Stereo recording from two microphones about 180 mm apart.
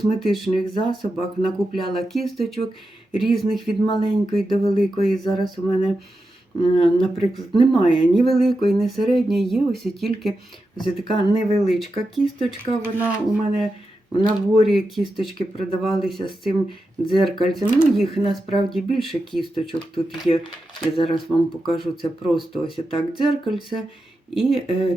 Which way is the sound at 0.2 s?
Centre (ahead or behind).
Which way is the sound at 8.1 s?
Centre (ahead or behind).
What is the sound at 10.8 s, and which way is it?
Speech, 25° left (ahead or behind).